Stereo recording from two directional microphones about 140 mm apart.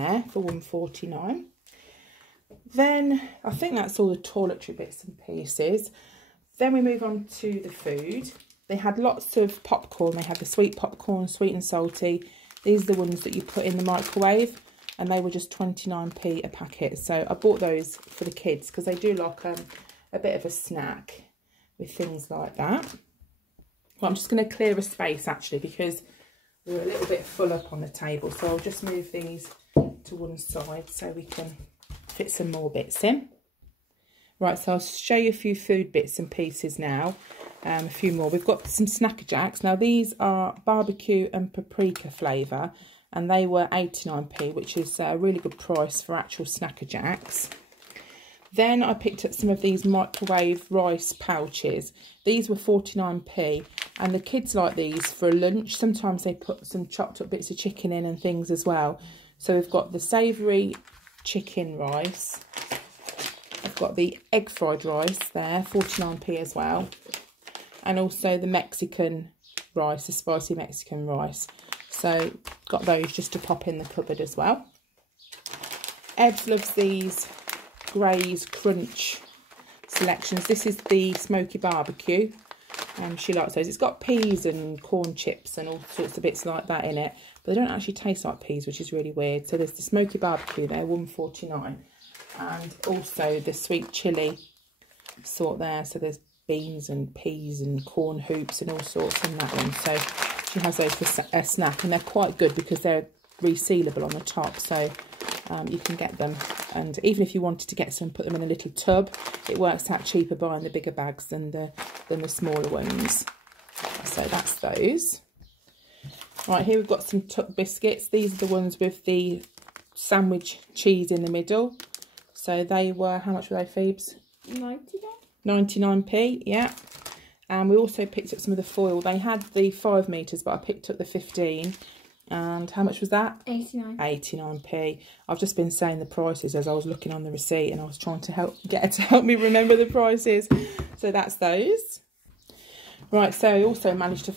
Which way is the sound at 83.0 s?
50° right (ahead or behind).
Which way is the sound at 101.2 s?
40° right (ahead or behind).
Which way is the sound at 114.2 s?
40° right (ahead or behind).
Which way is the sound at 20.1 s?
90° right.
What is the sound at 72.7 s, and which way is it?
Speech, 35° right (ahead or behind).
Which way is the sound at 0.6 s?
60° right (ahead or behind).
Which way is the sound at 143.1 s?
45° right (ahead or behind).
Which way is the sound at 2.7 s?
60° right (ahead or behind).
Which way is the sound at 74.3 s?
90° right.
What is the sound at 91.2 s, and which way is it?
Speech, 50° right (ahead or behind).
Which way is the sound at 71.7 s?
15° right (ahead or behind).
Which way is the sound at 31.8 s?
65° left (ahead or behind).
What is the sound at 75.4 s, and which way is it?
Typewriter, 60° right (ahead or behind).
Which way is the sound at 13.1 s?
35° right (ahead or behind).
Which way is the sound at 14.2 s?
40° right (ahead or behind).